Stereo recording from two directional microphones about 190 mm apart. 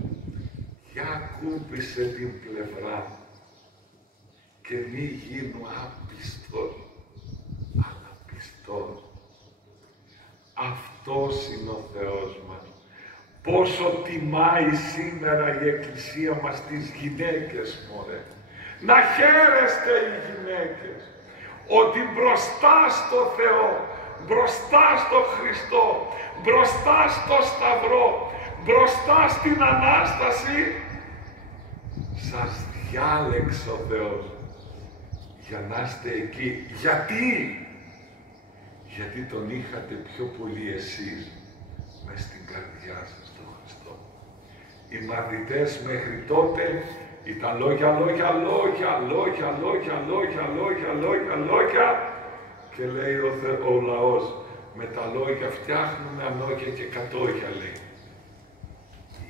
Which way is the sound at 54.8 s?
45° right (ahead or behind).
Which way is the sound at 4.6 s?
45° right (ahead or behind).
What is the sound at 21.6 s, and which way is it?
A man's voice, 45° right (ahead or behind).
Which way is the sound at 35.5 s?
45° right (ahead or behind).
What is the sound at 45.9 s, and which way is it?
A man's voice, 45° right (ahead or behind).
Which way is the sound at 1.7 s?
45° right (ahead or behind).